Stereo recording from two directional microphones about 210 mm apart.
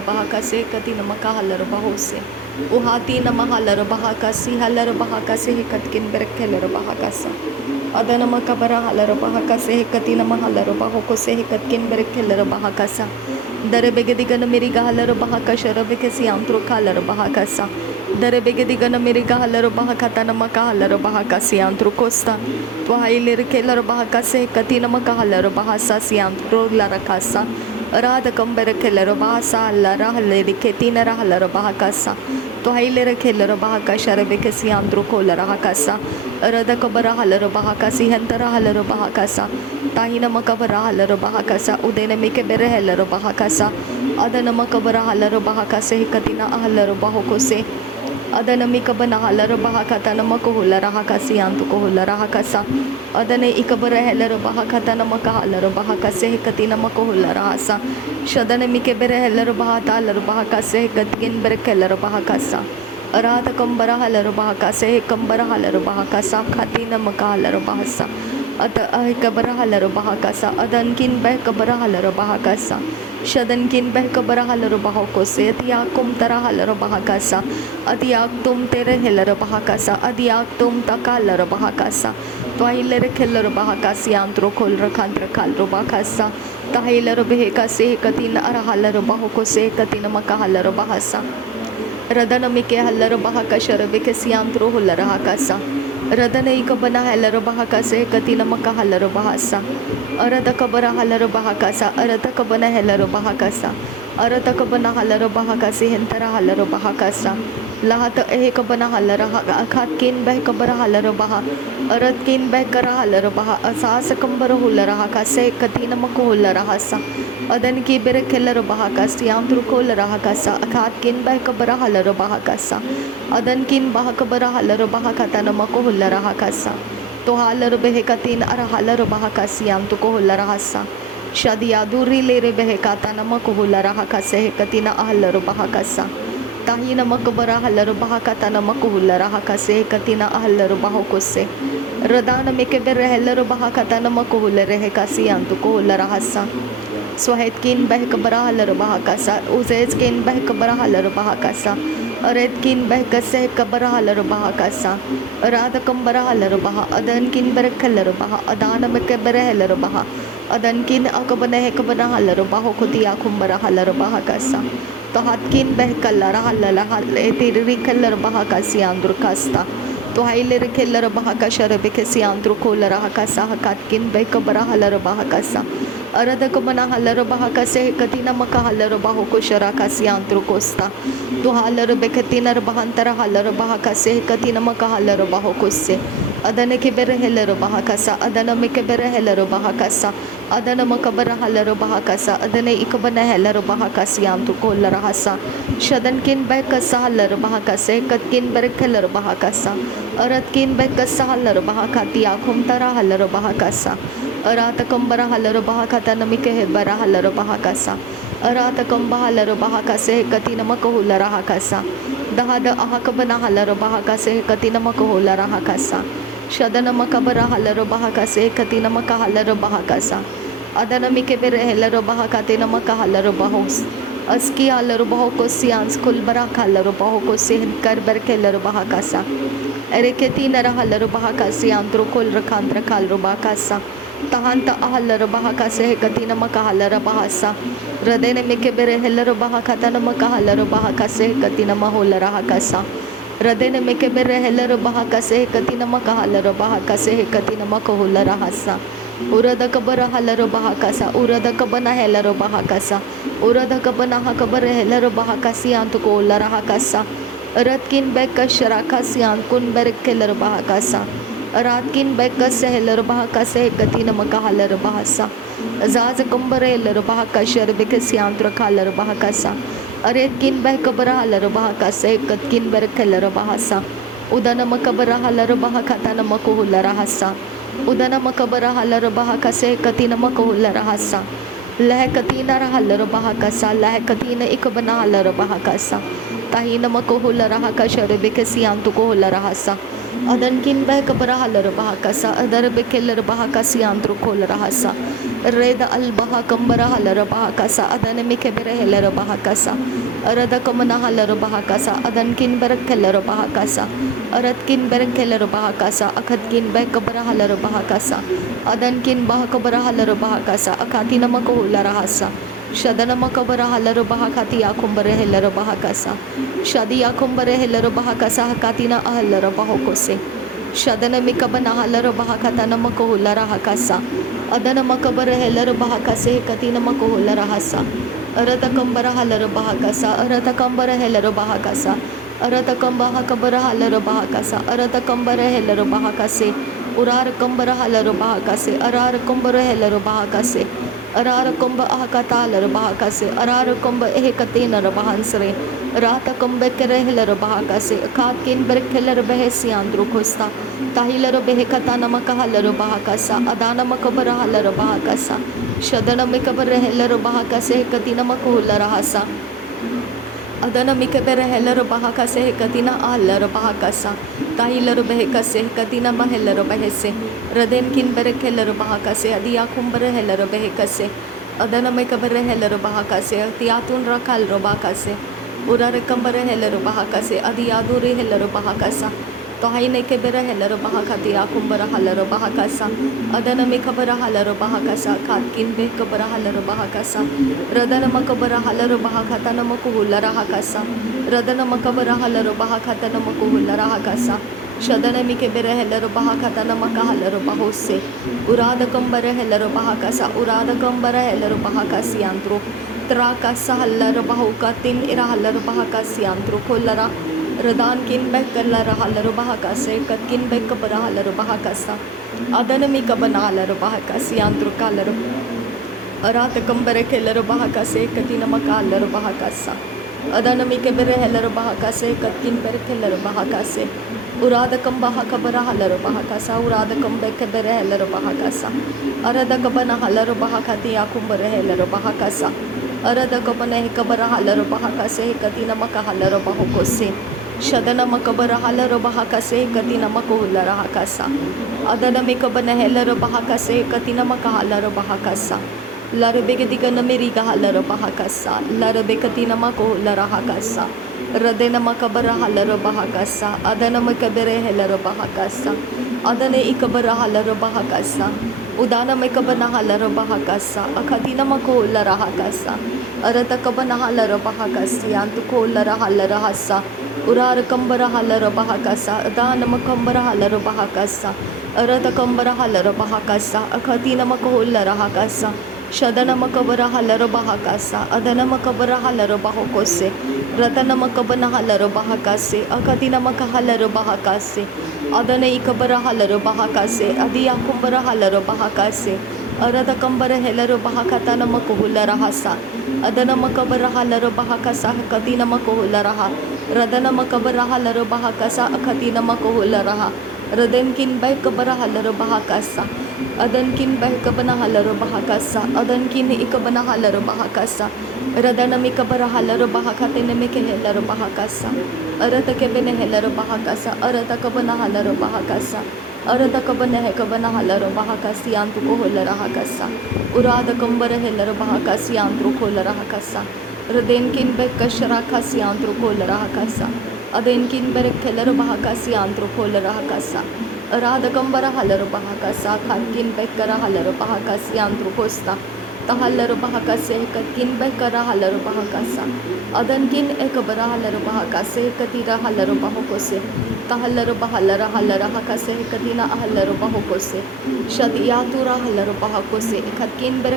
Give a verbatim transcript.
Bahakase kati namaka halar bahose. Uhati namaha lar bahakasi halar bahakase hekatkin berkeler bahakasa. Ada namaka bara halar bahakase hekati namaha lar bahokose hekatkin berkeler bahakasa. Dare begedigan miriga halar bahakasha rabekesi antro kalar bahakasa. Dare begedigan miriga halar bahakata namaka halar bahakasi antro costa. Tuhailir kelar bahakase hekati namaka halar bahasa si antro larakasa. Rada kambara keller bahasa lara haleri ketina rahalar bahakasa to hailera keller bahakasha rebekasi andro kolara hakasa rada kabara halar bahakasi hantara halar bahakasa tahina makabara halar bahakasa udena meke bere halar bahakasa adana makabara halar bahakase katina halar bahokose adana mikabana halar bahakata namako hulara hakasi antu ko hulara hakasa adane ikabara halar bahakata namaka halar bahakase katina mako hulara hasa shadane mike bere halar bahata halar bahakase katgin bere keller bahakasa arada kambara halar bahakase kambara halar bahakasa katina maka halar bahasa ada ikabara halar bahakasa adankin beh kabara halar bahakasa शदनकिन बह कबरा huller bahokose अतियाक तुम तरा huller bahakasa अतियाक तुम तेरे huller bahakasa अतियाक तुम तका huller bahakasa तोहिलर खेलर bahakasi आंत्रो खोल रखांत्र खालर bahakasa तहिलर बेहका से कतिन अरा हलर bahokose कतिन मका huller bahasa रदन मिके huller bahakashर बेकसी आंत्रो huller hakasa रदन इकबना huller bahakase कतिन मका huller bahasa arada kabara halar bahakasa arada kabana halar bahakasa arada kabana halar bahakasi hentara halar bahakasa lahata eh kabana halar akhat kin beh kabara halar bah arat kin beh kara halar bah asas kambara hular hakase katina mako hular hasa adan ki bere keller bahakasi antru kolar hakasa akhat kin beh kabara halar bahakasa adan kin bah kabara halar bahakata namako hular hakasa तो hauler बेहकतीन अर hauler bahakasiam तो को हुलर हसा शादिया दूरी ले रे बेहकाता नमक हुलर हकसे कतीना हालर bahakasa ताही नमक बरा हालर bahakata नमक हुलर हकसे कतीना हालर bahokosse रदान में के बेर हालर bahakata नमक हुलर हकसियाम तो को हुलर हसा स्वाहिद किन बहक बरा हालर bahakasa उजेज किन बहक बरा हालर bahakasa अरेद किन बह कसे कबरा हलर bahakasa राध कम्बरा हलर बहा अदन किन बरक हलर बहा अदान में के बरे हलर बहा अदन किन अकबने है कबना हलर बहो खुदिया कुम्बरा हलर bahakasa तो हाथ किन बह कलर हलल हले तिरी कलर bahakasi आंध्र कास्ता तो हाइलर कलर bahakashर बेकसी आंध्र कोलर हकसा हकात किन बह कबरा हलर bahakasa अरद कबना हलर bahakase कतिना मका हलर बाहो को शराकासी आंध्र कोस्ता तो हालर बेकतीनर बहंतरा हालर bahakase कतिना मका हालर बाहो कोस्से अदन के बेरे हलर bahakasa अदन में के बेरे हलर bahakasa अदन मकबर huller bahakasa अदने इकबना huller bahakasi Andhra collar हसा शदन किन बह कसा हलर bahakase कतकिन बेरे हलर bahakasa अरद किन बह कसा हलर bahakati आखुम तरा हलर bahakasa अरात कम्बरा हलर bahakata नमिके है बरा हलर bahakasa अरात कम्बा हलर bahakase कति नमक हुलर हकसा दहद अहक बना हलर bahakase कति नमक हुलर हकसा शदन मकबरा हलर bahakase कति नमक हलर bahakasa अदन मिके बेरे हलर bahakate नमक हलर bahos अस्की huller bahokos yarns कुलबरा huller bahokos कर बर केलर bahakasa अरे केती नर हलर bahakasi आंत्रो कोल रखांत्र कालर bahakasa तहांता हलर bahakase कतिना मका हलर bahasa रदेने में के बेरे हलर bahakata नमका हलर bahakase कतिना महोलर हकसा रदेने में के बेरे हलर bahakase कतिना मका हलर bahakase कतिना मकोहलर हसा उरद कबर हलर bahakasa उरद कबना हलर bahakasa उरद कबना हकबर हलर bahakasi आंत को हलर हकसा रद किन बैक शराकासी आंत कुन बेरे केलर bahakasa रात किन बैकस हलर bahakase कतिना मका हलर bahasa जाज कम्बर हलर bahakashर बेकसी आंत्र खालर bahakasa अरेद किन बह कबरा हलर bahakase कतकिन बेरे केलर bahasa उदन मकबरा हलर bahakata नमको हुलर हसा उदन मकबरा हलर bahakase कतिना मको हुलर हसा Lahekatina rahallara bahakasa, lahekatina ikabanala bahakasa, tahina makohula rahakasha rebekasiantu kohola rahasa, adankin bahakabarahala bahakasa, adarabekella bahakasiantru kola rahasa, reda albahakambarahala bahakasa, adanamikeberehela bahakasa, arada kamanahala bahakasa, adankin barakella bahakasa, aratkin barakella bahakasa, akatkin bahakabarahala bahakasa, adankin bahakabarahala bahakasa, akatina makohula rahasa, Shadana makabarahala bahakati akumbarehela bahakasa, Shadi akumbarehela bahakasa hakatina ahala bahokose, Shadana mikabanahala bahakatana makohula rahakasa, Adana makabarehela bahakase katina makohula rahasa, Arata kambarahala bahakasa, Arata kambarehela bahakasa, Arata kambahakabarahala bahakasa, Arata kambarehela bahakase, Urar kambarahala bahakase, Arar kambarehela bahakase, Arara komba ahakatala bahakase, Arara komba ehekatina bahansre, Rata komba kerehela bahakase, Katkin berkela behesiandru costa, Tahila behekatana makahala bahakasa, Adana makabarahala bahakasa, Shadana mikabarehela bahakase, Katina makuhula rahasa, Adana mikaberehela bahakase, Katina ala bahakasa, Tahila behekase, Katina mahela behese, Radenkin berekela bahakase, Adia kumbarehela behekase, Adana mikaberehela bahakase, Tiatun rakal bahakase, Urare kambarehela bahakase, Adiaduri hela bahakasa, Tohaine keberehela bahakatia kumbarahala bahakasa, Adana mikabarahala bahakasa, Katkin bekabarahala bahakasa, Radana makabarahala bahakatana makuhula rahakasa, Radana makabarahala bahakatana makuhula rahakasa, Shadana mikeberehela bahakatana makahala bahose, Urada kambarehela bahakasa, Urada kambarehela bahakasiantru, Trakasa halara bahukatin irahala bahakasiantru kolara, Radan kin bekala rahala bahakase, Katkin bekabarahala bahakasa, Adana mikabanala bahakasiantru kalara, Arata kambarekela bahakase, Katina makala bahakasa, Adana mikeberehela bahakase, Katkin berekela bahakase, Urada kambaha kabarahala bahakasa, Urada kambekaberehela bahakasa, Arada kabanahala bahakati akumbarehela bahakasa, Arada kabane kabarahala bahakase, Katina makahala bahokose, Shadana makabarahala bahakase, Katina makuhula rahakasa, Adana mikabanehela bahakase, Katina makahala bahakasa, Larabegadiga namirigahala bahakasa, Larabekatina makuhula rahakasa, Radena makabarahala bahakasa, Adana makaberehela bahakasa, Adana ikabarahala bahakasa, Udana makabanahala bahakasa, Akatina makuhula rahakasa, Arata kabanahala bahakasi, Antukola rahala rahasa, Urar kambarahala bahakasa, Adana makambarahala bahakasa, Arata kambarahala bahakasa, Akatina makuhula rahakasa, Shadana makabarahala bahakasa, Adana makabarahala bahokose, Ratana makabanahala bahakase, Akatina makahala bahakase, Adana ikabarahala bahakase, Adia kumbarahala bahakase, Arada kambarehela bahakatana makuhula rahasa, Adana makabarahala bahakasa, Katina makuhula raha, Radana makabarahala bahakasa, Akatina makuhula raha, Radenkin bekabarahala bahakasa, Adankin bekabanahala bahakasa, Adankin ikabanahala bahakasa, Radana mikabarahala bahakatina mikehela bahakasa, Arata kebenehela bahakasa, Arata kabanahala bahakasa, Arata kabanehe kabanahala bahakasi antu kohola rahakasa, Urada kambarehela bahakasi antru kola rahakasa, Radenkin bekasharakasi antru kola rahakasa, Adenkin berekela bahakasi antru kola rahakasa, Arada kambarahala bahakasa, Katkin bekarahala bahakasi antru kosta, Tahala bahakase, Katkin bekarahala bahakasa, Adankin ekabarahala bahakase, Katira hala bahokose, Tahala bahala hala rahakase, Katina ahala bahokose, Shadiyatura hala bahakose, Katkin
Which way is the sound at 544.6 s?
25° right (ahead or behind).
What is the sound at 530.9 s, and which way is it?
A woman's voice, 25° right (ahead or behind).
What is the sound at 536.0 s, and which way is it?
A woman's voice, 25° right (ahead or behind).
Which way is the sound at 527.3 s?
25° right (ahead or behind).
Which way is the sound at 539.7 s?
25° right (ahead or behind).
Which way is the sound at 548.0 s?
25° right (ahead or behind).